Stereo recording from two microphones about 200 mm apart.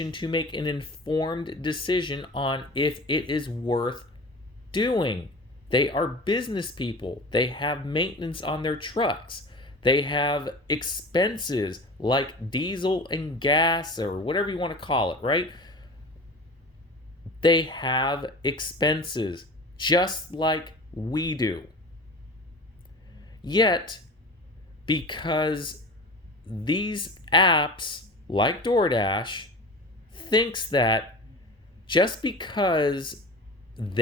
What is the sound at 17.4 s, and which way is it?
Speech, 25° left (ahead or behind).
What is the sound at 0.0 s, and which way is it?
Speech, 25° left (ahead or behind).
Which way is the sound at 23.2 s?
20° left (ahead or behind).